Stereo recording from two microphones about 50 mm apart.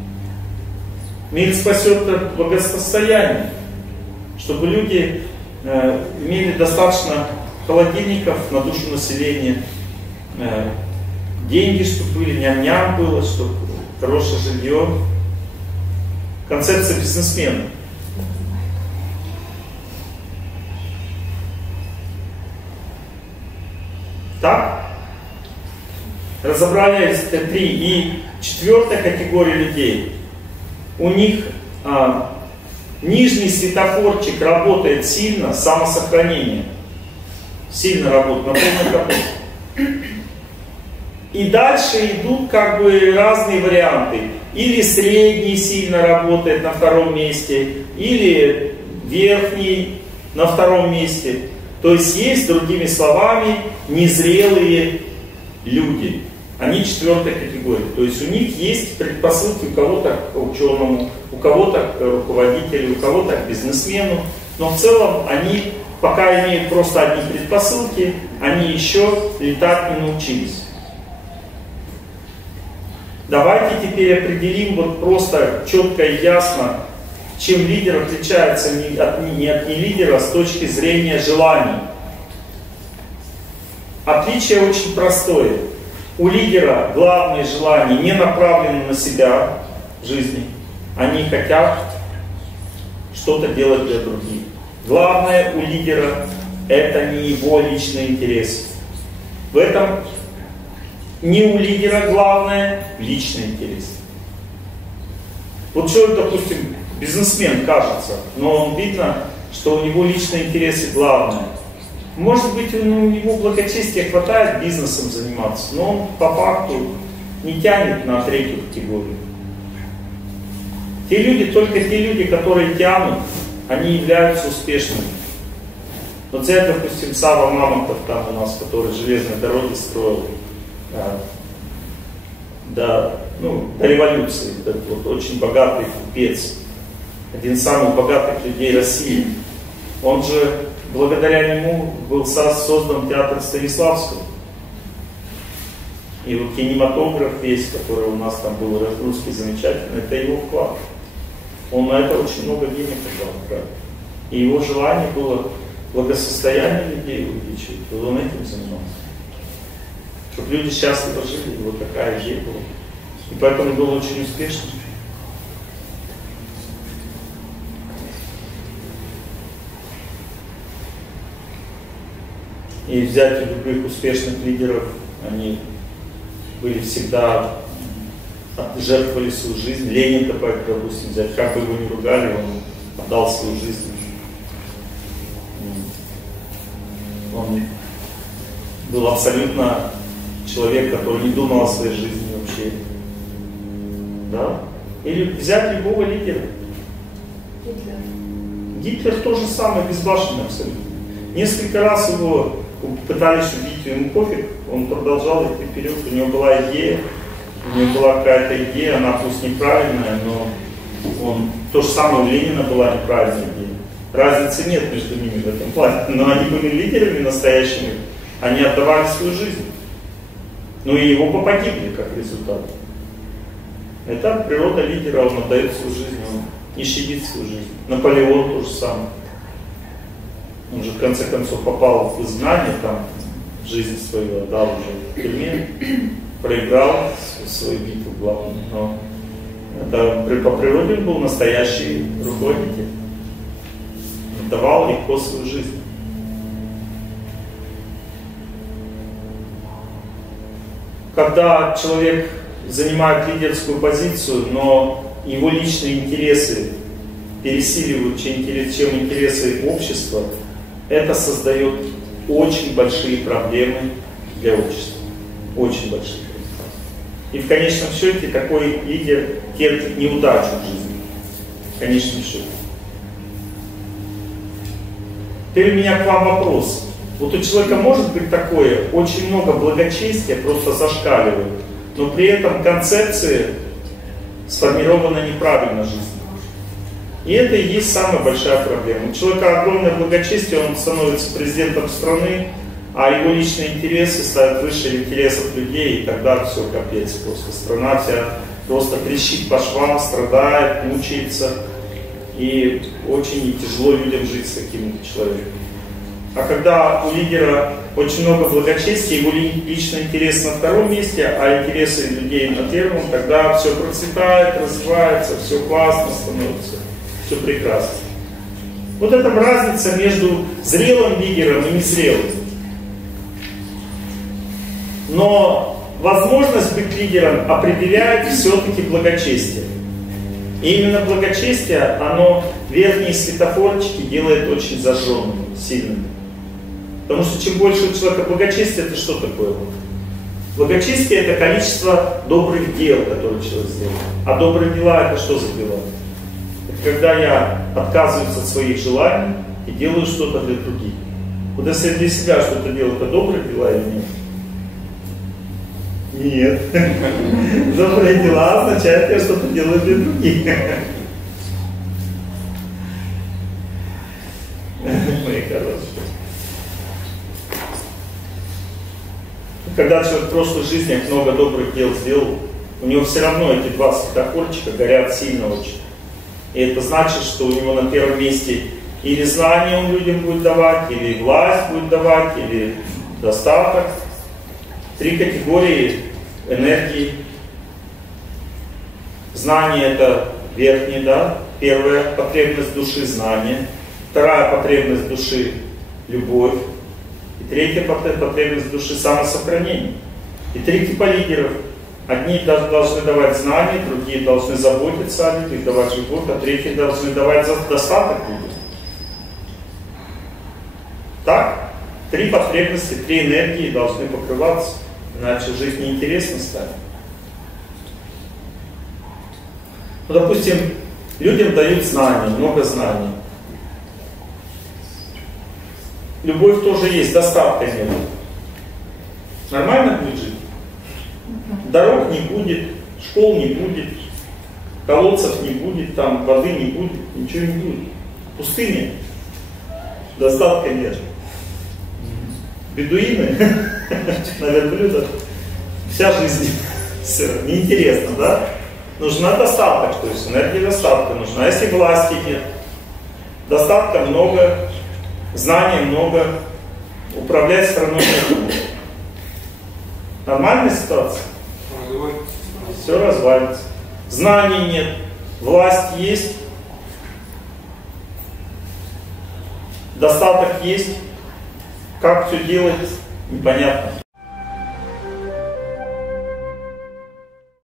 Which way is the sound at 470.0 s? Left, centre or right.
Centre.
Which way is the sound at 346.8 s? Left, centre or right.
Centre.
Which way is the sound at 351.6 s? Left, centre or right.
Centre.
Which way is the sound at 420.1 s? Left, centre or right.
Centre.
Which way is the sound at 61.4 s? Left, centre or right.
Centre.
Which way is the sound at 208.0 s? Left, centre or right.
Centre.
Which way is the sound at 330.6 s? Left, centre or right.
Centre.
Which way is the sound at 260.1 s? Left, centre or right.
Centre.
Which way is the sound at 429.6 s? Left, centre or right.
Centre.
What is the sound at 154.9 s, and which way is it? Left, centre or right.
A man's voice, centre.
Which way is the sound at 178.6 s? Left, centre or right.
Centre.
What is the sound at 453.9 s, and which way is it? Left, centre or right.
A man's voice, centre.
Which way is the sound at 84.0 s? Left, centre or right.
Centre.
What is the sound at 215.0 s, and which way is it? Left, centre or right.
A man's voice, centre.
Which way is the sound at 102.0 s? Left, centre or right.
Centre.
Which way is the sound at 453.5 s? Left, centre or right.
Centre.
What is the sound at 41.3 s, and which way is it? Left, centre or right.
A man's voice, centre.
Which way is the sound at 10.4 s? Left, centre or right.
Centre.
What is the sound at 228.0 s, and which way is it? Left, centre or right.
A man's voice, centre.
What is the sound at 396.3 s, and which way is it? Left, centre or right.
A man's voice, centre.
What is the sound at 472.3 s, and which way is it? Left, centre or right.
A man's voice, centre.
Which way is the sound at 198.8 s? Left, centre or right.
Centre.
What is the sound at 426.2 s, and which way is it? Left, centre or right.
A man's voice, centre.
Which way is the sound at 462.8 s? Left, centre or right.
Centre.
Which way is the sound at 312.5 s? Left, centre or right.
Right.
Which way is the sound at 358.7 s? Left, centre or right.
Centre.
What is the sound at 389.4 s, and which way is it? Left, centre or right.
A man's voice, centre.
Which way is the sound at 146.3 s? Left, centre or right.
Centre.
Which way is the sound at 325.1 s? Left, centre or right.
Centre.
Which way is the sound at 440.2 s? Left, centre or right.
Centre.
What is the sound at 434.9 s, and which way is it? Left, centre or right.
A man's voice, centre.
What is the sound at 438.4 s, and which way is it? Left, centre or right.
A man's voice, centre.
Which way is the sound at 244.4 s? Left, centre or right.
Centre.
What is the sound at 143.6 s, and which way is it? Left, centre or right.
Speech, centre.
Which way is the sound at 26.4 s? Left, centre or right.
Centre.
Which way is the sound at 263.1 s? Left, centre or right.
Centre.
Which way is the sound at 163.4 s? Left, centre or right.
Centre.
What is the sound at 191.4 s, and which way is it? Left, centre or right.
Speech, centre.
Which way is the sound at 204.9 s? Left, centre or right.
Centre.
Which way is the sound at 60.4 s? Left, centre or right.
Right.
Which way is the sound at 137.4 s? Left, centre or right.
Centre.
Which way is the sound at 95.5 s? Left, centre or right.
Centre.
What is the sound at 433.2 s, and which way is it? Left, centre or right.
A woman's voice, centre.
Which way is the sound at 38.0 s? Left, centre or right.
Centre.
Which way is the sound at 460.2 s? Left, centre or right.
Centre.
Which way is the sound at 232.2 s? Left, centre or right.
Centre.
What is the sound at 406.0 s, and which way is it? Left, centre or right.
A man's voice, centre.